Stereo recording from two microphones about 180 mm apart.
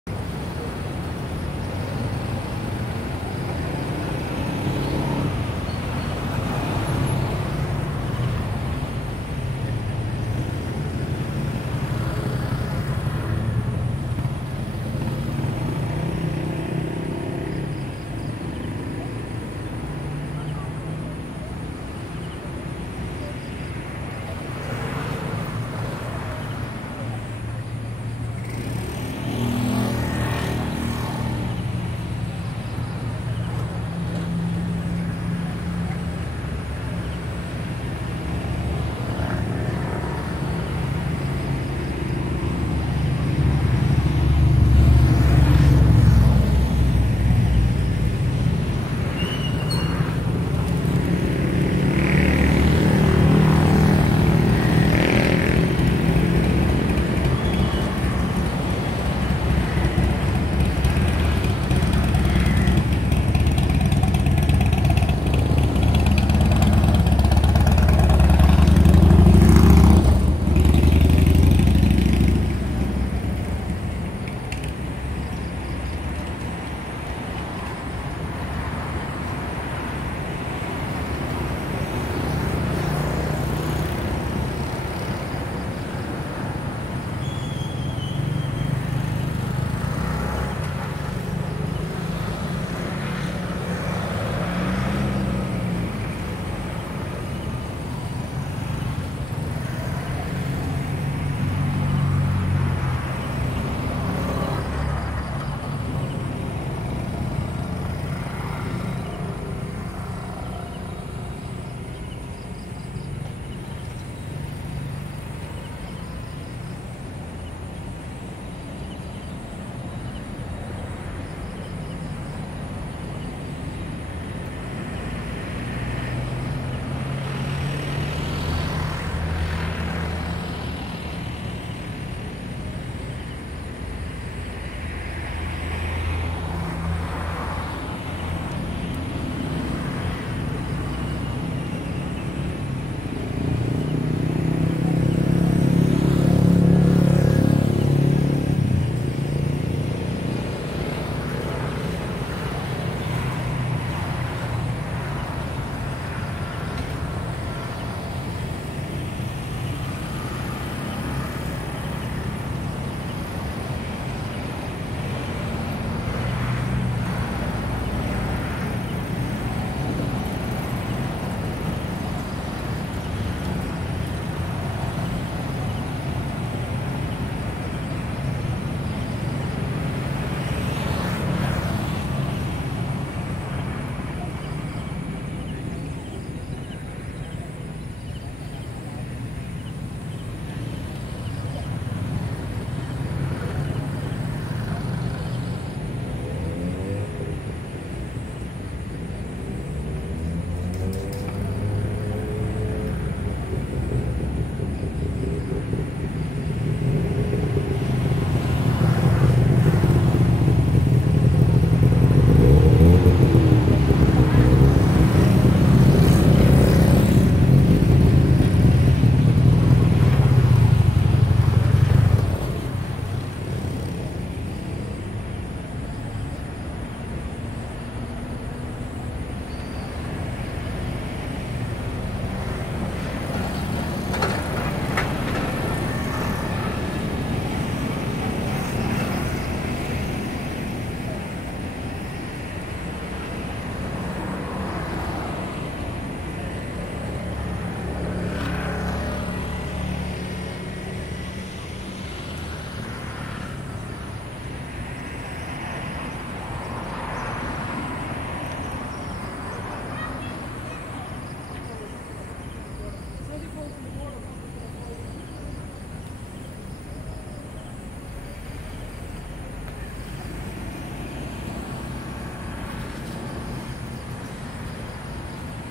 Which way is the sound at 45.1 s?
15° left (ahead or behind).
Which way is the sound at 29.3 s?
30° left (ahead or behind).